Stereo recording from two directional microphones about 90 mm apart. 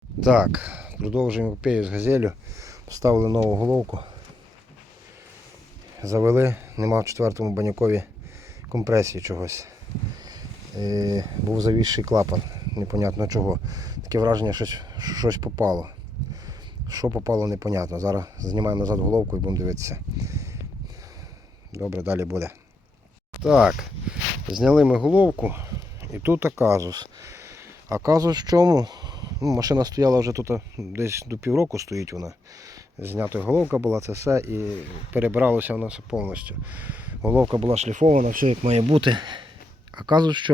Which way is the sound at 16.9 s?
45° right (ahead or behind).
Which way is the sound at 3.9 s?
65° right (ahead or behind).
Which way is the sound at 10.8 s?
45° right (ahead or behind).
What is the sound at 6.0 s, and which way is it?
Speech, 35° right (ahead or behind).